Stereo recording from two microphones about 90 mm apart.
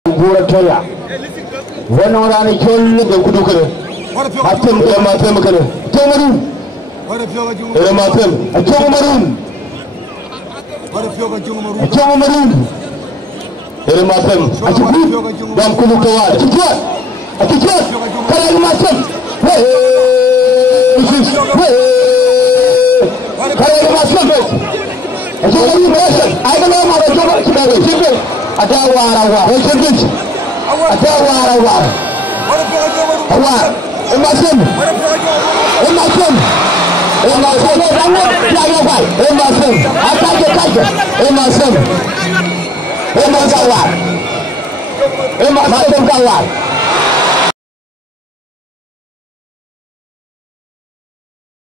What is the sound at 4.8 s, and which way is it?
A man's voice, 45° left (ahead or behind).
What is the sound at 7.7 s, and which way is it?
A man's voice, 45° left (ahead or behind).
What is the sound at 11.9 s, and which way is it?
A man's voice, 50° left (ahead or behind).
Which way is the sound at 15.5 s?
45° left (ahead or behind).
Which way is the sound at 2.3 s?
45° left (ahead or behind).